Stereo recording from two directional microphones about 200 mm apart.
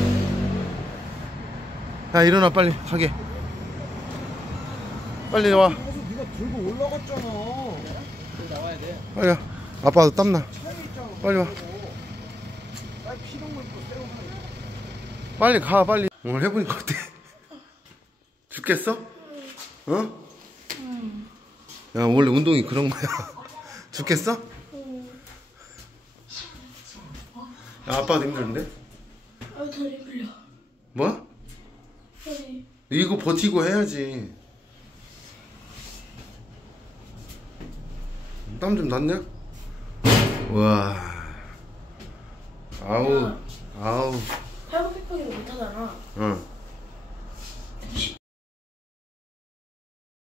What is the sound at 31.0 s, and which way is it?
A man's voice, 5° right (ahead or behind).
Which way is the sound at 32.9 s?
10° right (ahead or behind).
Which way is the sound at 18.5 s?
10° right (ahead or behind).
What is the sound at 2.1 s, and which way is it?
Speech, 20° right (ahead or behind).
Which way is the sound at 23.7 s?
15° right (ahead or behind).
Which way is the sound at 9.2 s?
10° right (ahead or behind).